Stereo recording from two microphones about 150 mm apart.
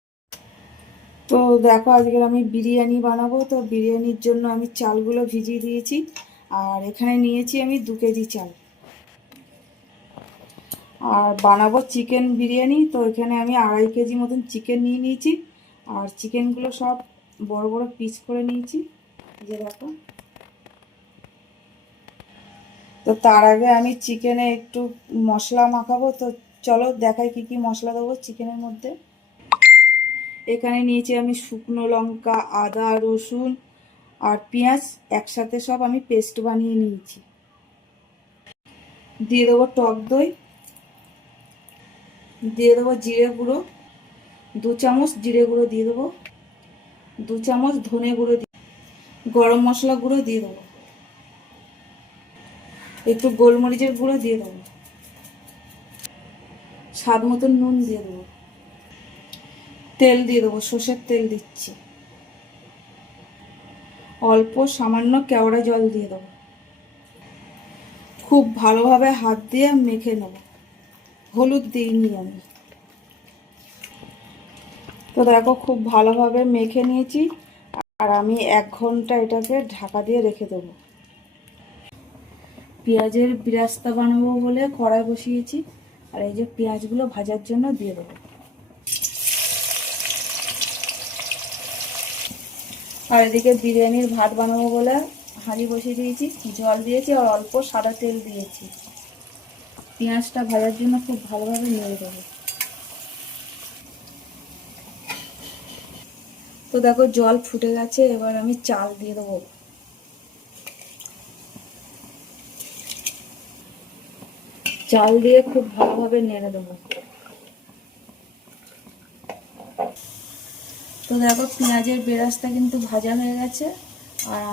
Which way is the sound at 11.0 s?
50° left (ahead or behind).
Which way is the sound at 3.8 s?
65° left (ahead or behind).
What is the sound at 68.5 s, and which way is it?
A woman's voice, 70° left (ahead or behind).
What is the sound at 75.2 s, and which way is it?
A woman's voice, 50° left (ahead or behind).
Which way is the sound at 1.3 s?
55° left (ahead or behind).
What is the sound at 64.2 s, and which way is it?
Speech, 65° left (ahead or behind).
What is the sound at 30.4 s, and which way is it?
Speech, 55° left (ahead or behind).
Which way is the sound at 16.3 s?
55° left (ahead or behind).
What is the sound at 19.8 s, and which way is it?
Speech, 40° left (ahead or behind).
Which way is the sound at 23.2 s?
55° left (ahead or behind).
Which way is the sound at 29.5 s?
5° right (ahead or behind).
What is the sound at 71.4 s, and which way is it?
A woman's voice, 55° left (ahead or behind).